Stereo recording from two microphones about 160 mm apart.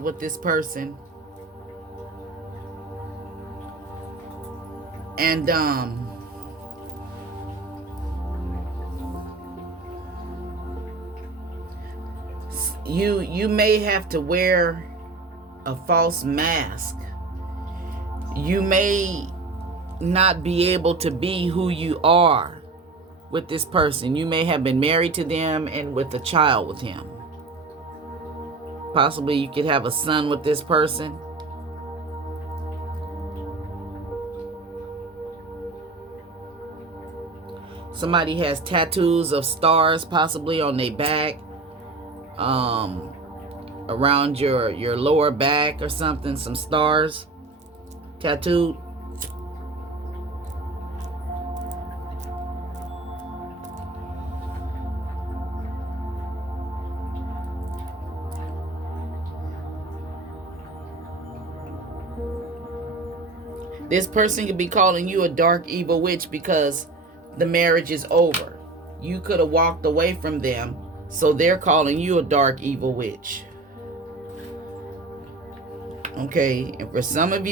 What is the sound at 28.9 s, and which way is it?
Speech, 35° right (ahead or behind).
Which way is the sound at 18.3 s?
60° right (ahead or behind).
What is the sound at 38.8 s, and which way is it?
Speech, 40° right (ahead or behind).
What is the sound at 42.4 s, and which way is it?
Speech, 35° right (ahead or behind).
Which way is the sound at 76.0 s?
55° right (ahead or behind).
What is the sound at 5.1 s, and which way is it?
Speech, 65° right (ahead or behind).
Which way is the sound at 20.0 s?
40° right (ahead or behind).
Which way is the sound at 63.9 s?
50° right (ahead or behind).